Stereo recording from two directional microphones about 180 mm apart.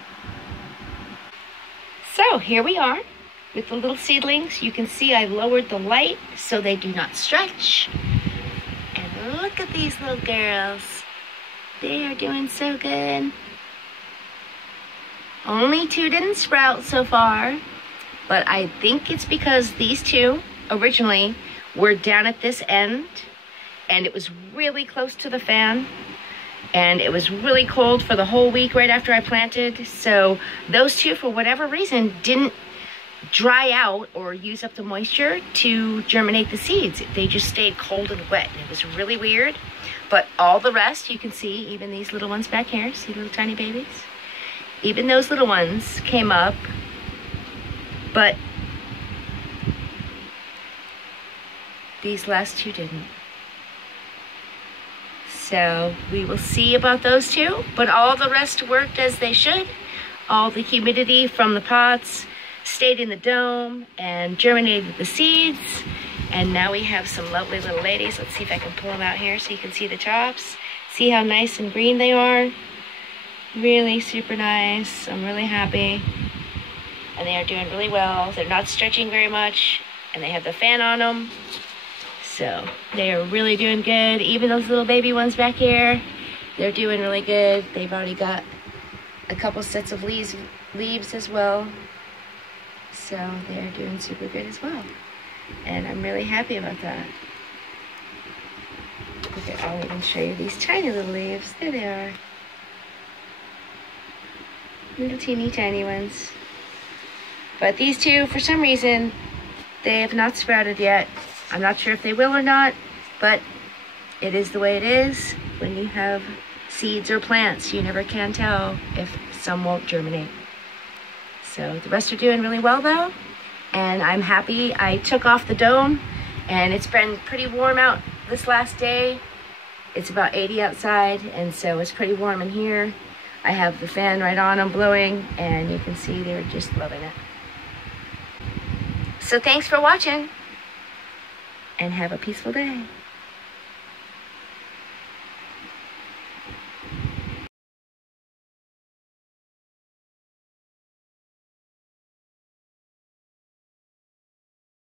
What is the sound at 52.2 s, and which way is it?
Speech, 15° right (ahead or behind).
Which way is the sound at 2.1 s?
10° right (ahead or behind).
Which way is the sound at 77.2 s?
5° right (ahead or behind).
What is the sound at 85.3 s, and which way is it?
Speech, 15° right (ahead or behind).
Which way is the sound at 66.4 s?
10° right (ahead or behind).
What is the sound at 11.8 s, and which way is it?
Speech, 10° right (ahead or behind).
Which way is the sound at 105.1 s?
5° right (ahead or behind).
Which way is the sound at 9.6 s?
10° right (ahead or behind).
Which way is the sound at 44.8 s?
10° right (ahead or behind).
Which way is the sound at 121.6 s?
10° right (ahead or behind).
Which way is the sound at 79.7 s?
5° right (ahead or behind).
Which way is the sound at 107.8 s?
5° right (ahead or behind).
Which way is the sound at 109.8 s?
10° right (ahead or behind).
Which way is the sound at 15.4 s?
15° right (ahead or behind).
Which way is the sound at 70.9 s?
5° right (ahead or behind).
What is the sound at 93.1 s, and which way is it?
Speech, 20° right (ahead or behind).